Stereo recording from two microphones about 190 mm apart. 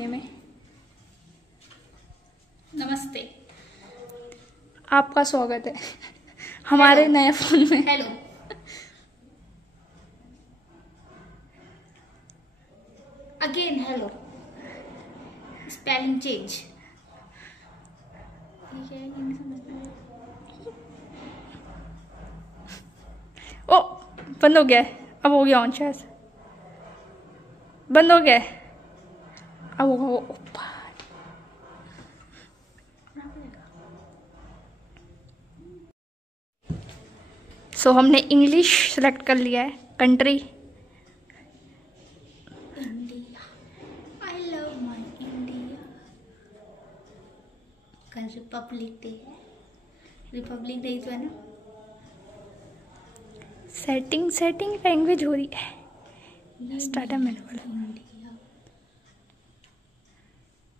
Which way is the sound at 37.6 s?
5° left (ahead or behind).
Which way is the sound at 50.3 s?
60° left (ahead or behind).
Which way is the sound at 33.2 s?
55° left (ahead or behind).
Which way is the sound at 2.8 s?
60° left (ahead or behind).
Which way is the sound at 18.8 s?
65° left (ahead or behind).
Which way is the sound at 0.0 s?
25° left (ahead or behind).